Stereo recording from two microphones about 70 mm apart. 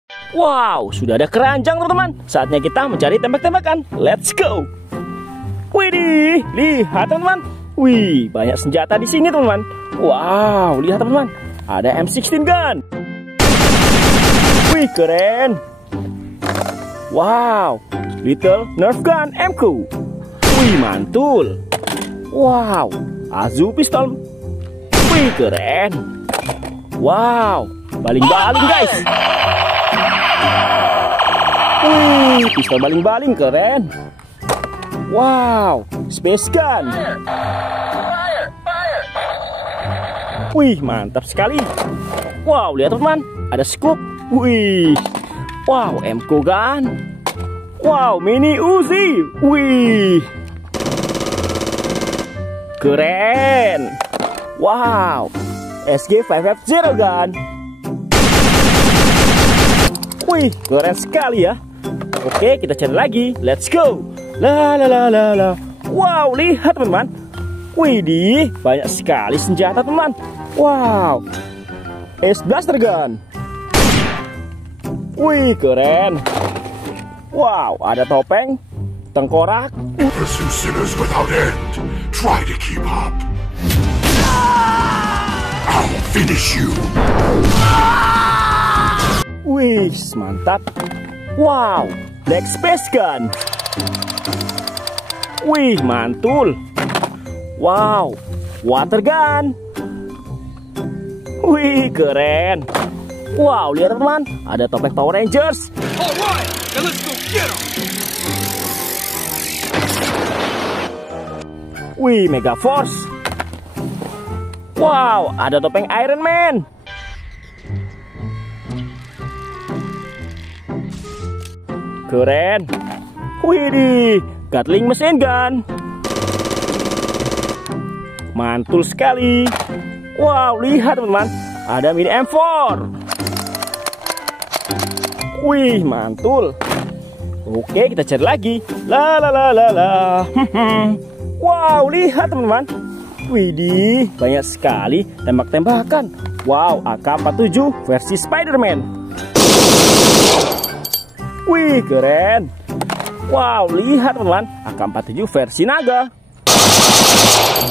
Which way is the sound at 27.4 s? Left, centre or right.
Centre.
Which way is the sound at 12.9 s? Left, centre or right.
Centre.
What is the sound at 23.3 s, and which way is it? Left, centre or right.
Speech, right.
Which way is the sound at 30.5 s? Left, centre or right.
Left.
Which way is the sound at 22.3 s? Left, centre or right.
Right.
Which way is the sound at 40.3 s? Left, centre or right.
Centre.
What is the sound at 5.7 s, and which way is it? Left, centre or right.
Speech, right.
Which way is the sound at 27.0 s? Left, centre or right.
Right.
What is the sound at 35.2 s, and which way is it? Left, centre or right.
Speech, right.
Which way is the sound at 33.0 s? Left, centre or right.
Right.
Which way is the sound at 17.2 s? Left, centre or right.
Right.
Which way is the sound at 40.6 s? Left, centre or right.
Right.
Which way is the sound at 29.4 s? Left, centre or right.
Right.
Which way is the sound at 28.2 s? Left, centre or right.
Left.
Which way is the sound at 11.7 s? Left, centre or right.
Right.